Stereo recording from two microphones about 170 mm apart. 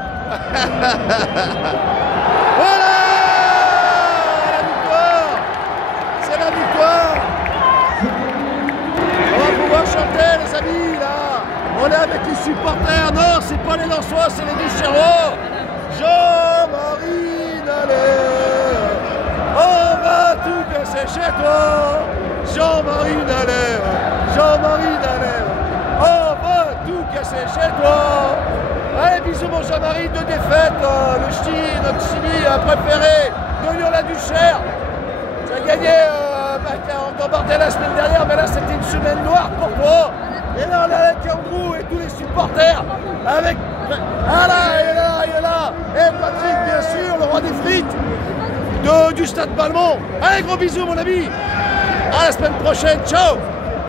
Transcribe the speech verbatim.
Voilà, la victoire. C'est la victoire. On va pouvoir chanter, les amis, là. On est avec les supporters. Non, c'est pas les Lensois, c'est les Guicherois. Jean-Marie Naller, on va tout casser chez toi. Jean-Marie Naller, Jean-Marie Naller, on va tout casser chez toi. Allez, bisous mon Jean-Marie, deux défaites. Le Ch'ti, notre Chili préféré de Lyon-la-Duchère. Ça a gagné, euh, bah, on t'embarquait la semaine dernière, mais là c'était une semaine noire pour toi. Et là on est avec Andrew et tous les supporters. Avec. Ah là, il est là, il est là. Et Patrick, bien sûr, le roi des frites de, du Stade Balmont. Allez, gros bisous mon ami. À la semaine prochaine, ciao.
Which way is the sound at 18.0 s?
25° left (ahead or behind).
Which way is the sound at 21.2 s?
10° right (ahead or behind).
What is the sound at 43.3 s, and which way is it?
A man's voice, 10° right (ahead or behind).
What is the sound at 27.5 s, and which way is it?
Speech, 5° left (ahead or behind).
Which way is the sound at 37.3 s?
5° left (ahead or behind).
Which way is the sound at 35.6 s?
10° left (ahead or behind).